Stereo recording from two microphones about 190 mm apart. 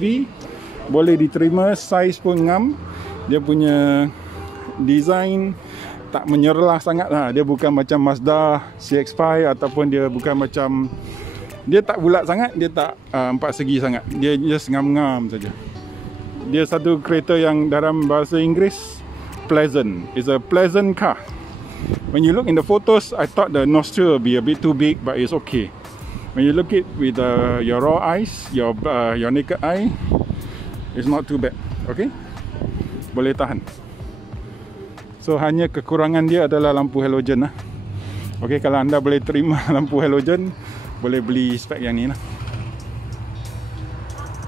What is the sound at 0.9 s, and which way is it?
Speech, 15° left (ahead or behind).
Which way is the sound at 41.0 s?
15° right (ahead or behind).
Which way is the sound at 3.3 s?
25° right (ahead or behind).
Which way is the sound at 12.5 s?
25° right (ahead or behind).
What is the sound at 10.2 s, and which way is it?
Speech, 25° right (ahead or behind).